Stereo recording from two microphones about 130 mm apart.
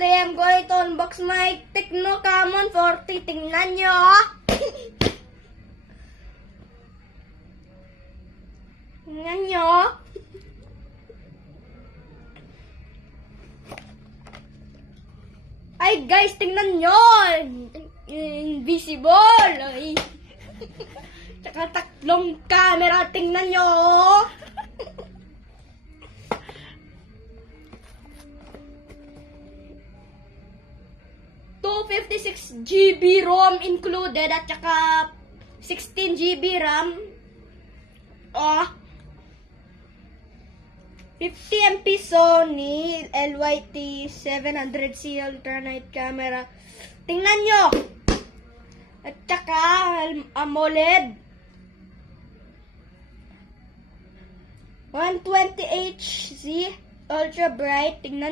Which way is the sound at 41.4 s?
40° right (ahead or behind).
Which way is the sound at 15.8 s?
35° right (ahead or behind).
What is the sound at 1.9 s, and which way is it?
Speech, 25° right (ahead or behind).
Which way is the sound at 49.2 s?
40° right (ahead or behind).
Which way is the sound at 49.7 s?
35° right (ahead or behind).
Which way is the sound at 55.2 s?
35° right (ahead or behind).